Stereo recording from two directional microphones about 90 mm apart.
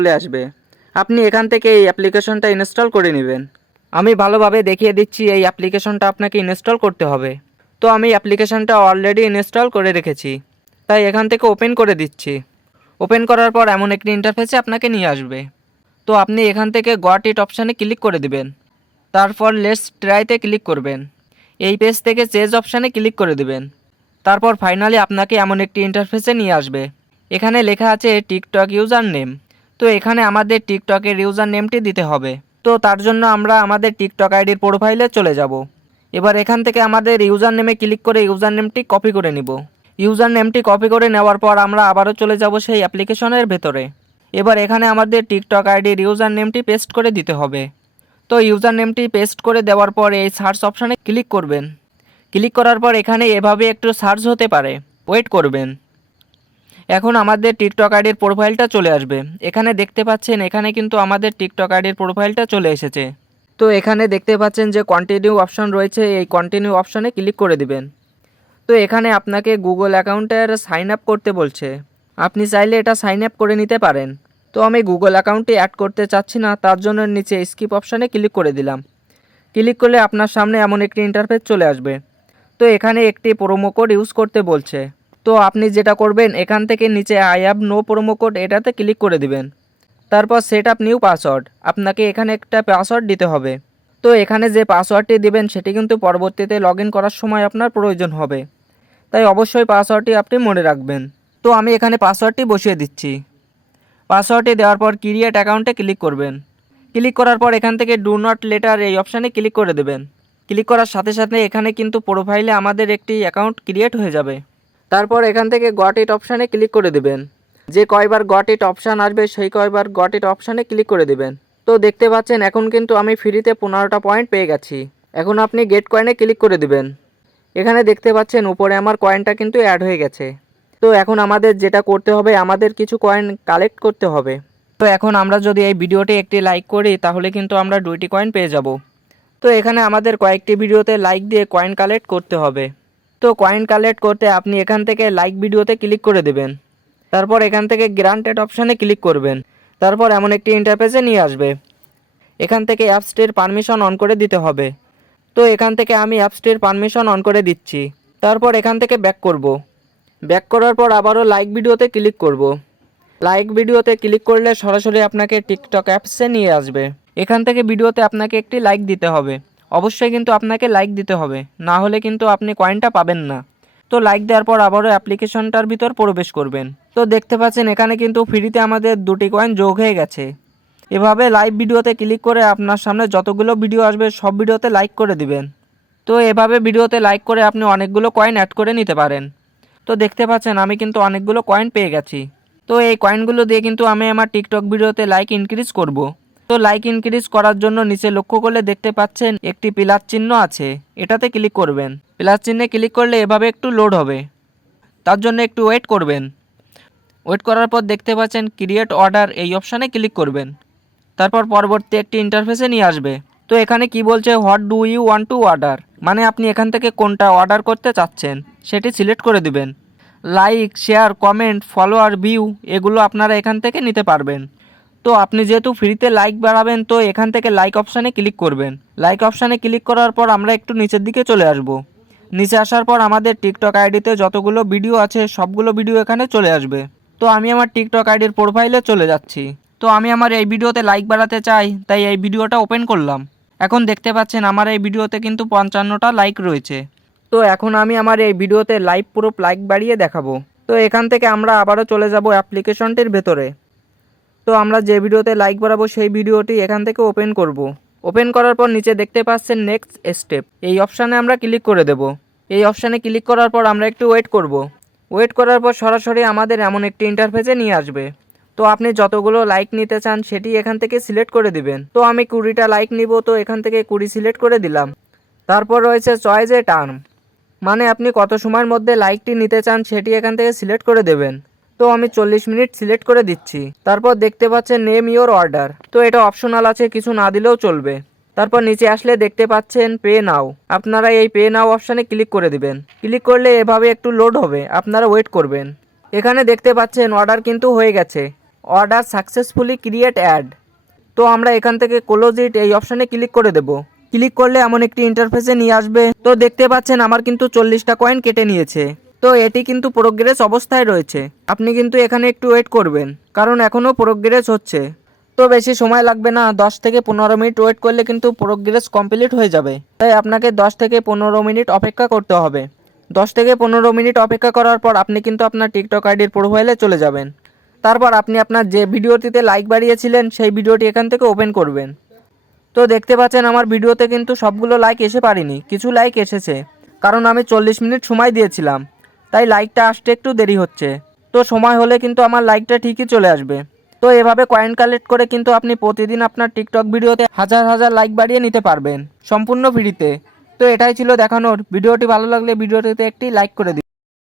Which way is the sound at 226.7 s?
20° right (ahead or behind).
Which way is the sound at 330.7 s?
30° right (ahead or behind).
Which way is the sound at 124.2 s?
45° left (ahead or behind).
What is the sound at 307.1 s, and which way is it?
Speech, 30° right (ahead or behind).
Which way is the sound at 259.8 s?
15° right (ahead or behind).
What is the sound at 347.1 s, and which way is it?
A man's voice, 60° right (ahead or behind).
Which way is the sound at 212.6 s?
10° right (ahead or behind).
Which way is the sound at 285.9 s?
20° right (ahead or behind).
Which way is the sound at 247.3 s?
20° right (ahead or behind).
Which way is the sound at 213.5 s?
20° right (ahead or behind).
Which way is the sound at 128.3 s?
50° left (ahead or behind).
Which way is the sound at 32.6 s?
30° right (ahead or behind).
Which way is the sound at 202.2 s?
5° right (ahead or behind).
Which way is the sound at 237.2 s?
50° right (ahead or behind).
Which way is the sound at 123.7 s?
25° left (ahead or behind).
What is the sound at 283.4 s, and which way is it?
Speech, 30° right (ahead or behind).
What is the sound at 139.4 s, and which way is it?
Speech, 35° right (ahead or behind).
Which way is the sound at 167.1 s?
20° right (ahead or behind).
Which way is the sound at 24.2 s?
20° right (ahead or behind).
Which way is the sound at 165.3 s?
65° right (ahead or behind).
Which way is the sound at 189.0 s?
15° right (ahead or behind).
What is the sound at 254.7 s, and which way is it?
Speech, 30° right (ahead or behind).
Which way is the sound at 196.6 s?
25° right (ahead or behind).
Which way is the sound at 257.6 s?
15° right (ahead or behind).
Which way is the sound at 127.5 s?
30° left (ahead or behind).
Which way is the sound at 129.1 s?
35° left (ahead or behind).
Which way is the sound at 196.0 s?
15° right (ahead or behind).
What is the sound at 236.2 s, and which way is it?
Speech, 35° right (ahead or behind).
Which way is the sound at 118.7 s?
45° left (ahead or behind).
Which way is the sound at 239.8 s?
10° right (ahead or behind).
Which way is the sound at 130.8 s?
25° right (ahead or behind).